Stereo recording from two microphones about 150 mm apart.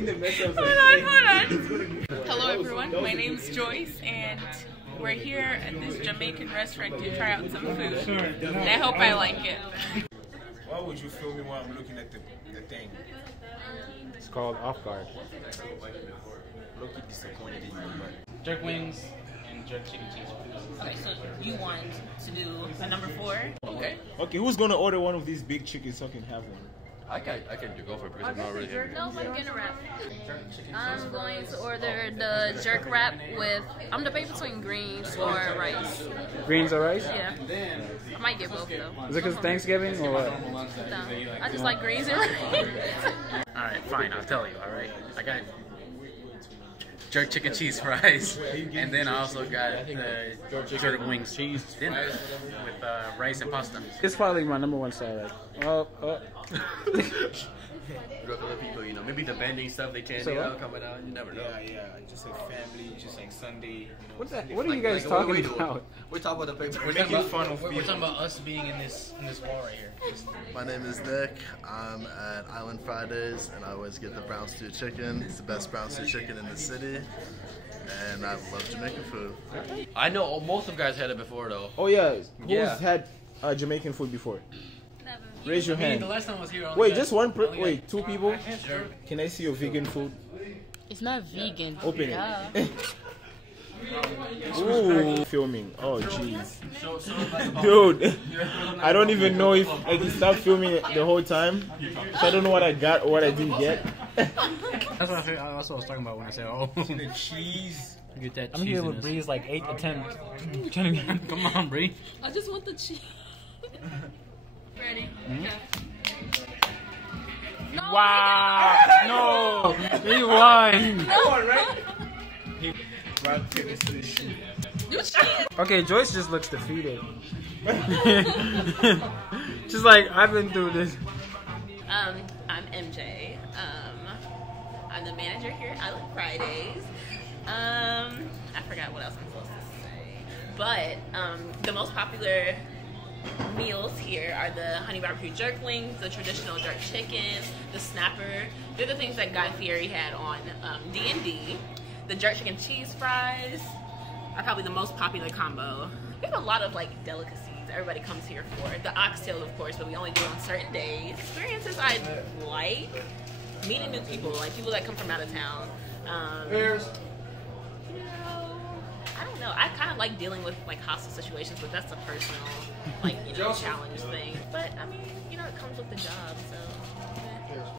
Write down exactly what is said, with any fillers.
Hold on, hold on. Hello everyone, my name's Joyce and we're here at this Jamaican restaurant to try out some food. And I hope I like it. Why would you film me while I'm looking at the, the thing? It's called Off Guard. Look disappointed in you, but jerk wings and jerk chicken cheese. Okay, so you want to do a number four? Okay. Okay, who's gonna order one of these big chickens so I can have one? I can I can go for it because I'm not really hungry. No, I'm gonna wrap. I'm going to order the jerk wrap with. I'm debating between greens or rice. Greens or rice? Yeah. I might get both though. Is it because of Thanksgiving or what? No, I just like greens and rice. All right, fine. I'll tell you. All right, I got jerk chicken cheese fries, and then I also got the jerk wings cheese dinner with uh, rice and pasta. It's probably my number one salad. Oh, oh. Other people, you know, maybe the bending stuff they can't so, do coming out. You never know. Yeah, yeah. Just like family, just like Sunday. You know, what the, What are like, you guys like, talking what about? We're talking about the paper. We're making fun of people. We're talking about us being in this in this wall right here. My name is Nick. I'm at Island Fridays, and I always get the brown stew chicken. It's the best brown stew chicken in the city. And I love Jamaican food. I know most of you guys had it before, though. Oh yeah. Who's yeah. had uh, Jamaican food before? Never. Raise your I mean, hand. The last time I was here, I wait, just one. Per wait, two people. Sure. Can I see your vegan food? It's not vegan. Open yeah. it. Ooh, filming. Oh jeez. Dude, I don't even know if I can stop filming the whole time. So I don't know what I got or what I didn't get. That's what I, figured, that's what I was talking about when I said, oh. The cheese. Get that I'm here with Bree's like eight attempts. Come on, Bree. I just want the cheese. Ready? Mm-hmm. Yeah. No, wow! No! He won! No, right? Okay, Joyce just looks defeated. She's like, I've been through this. Um, I'm M J. Um, I'm the manager here at Island Fridays. Um, I forgot what else I'm supposed to say. But um, the most popular meals here are the honey barbecue jerk wings, the traditional jerk chicken, the snapper. They're the things that Guy Fieri had on um, D and D. The jerk chicken cheese fries are probably the most popular combo. We have a lot of like delicacies everybody comes here for. The oxtail, of course, but we only do it on certain days. Experiences I like, meeting new people, like people that come from out of town. Um, you know, I don't know. I kind of like dealing with like hostile situations, but that's a personal like you know challenge thing. But I mean, you know, it comes with the job, so.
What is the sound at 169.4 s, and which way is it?
Speech, 10° left (ahead or behind).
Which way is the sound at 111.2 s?
15° left (ahead or behind).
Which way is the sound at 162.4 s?
10° left (ahead or behind).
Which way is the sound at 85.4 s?
5° left (ahead or behind).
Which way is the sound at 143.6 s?
10° left (ahead or behind).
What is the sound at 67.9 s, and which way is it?
A man's voice, 20° right (ahead or behind).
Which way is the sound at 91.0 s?
35° left (ahead or behind).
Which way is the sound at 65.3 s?
25° left (ahead or behind).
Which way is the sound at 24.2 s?
55° left (ahead or behind).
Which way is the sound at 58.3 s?
20° left (ahead or behind).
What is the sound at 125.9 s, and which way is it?
Speech, 15° left (ahead or behind).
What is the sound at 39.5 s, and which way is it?
Speech, 15° left (ahead or behind).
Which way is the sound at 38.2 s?
Centre (ahead or behind).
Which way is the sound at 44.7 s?
5° left (ahead or behind).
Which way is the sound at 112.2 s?
40° left (ahead or behind).